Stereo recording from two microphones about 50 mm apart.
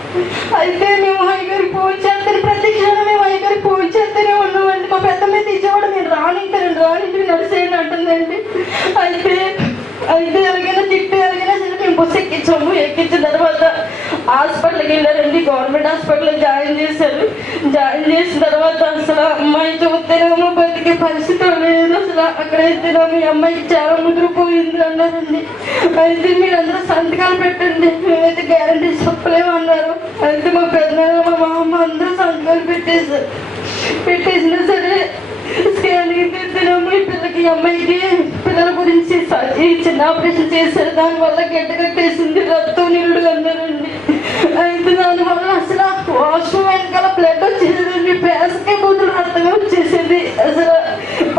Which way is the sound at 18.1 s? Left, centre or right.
Centre.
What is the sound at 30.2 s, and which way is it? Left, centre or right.
Speech, centre.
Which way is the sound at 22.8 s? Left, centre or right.
Centre.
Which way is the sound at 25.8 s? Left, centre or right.
Centre.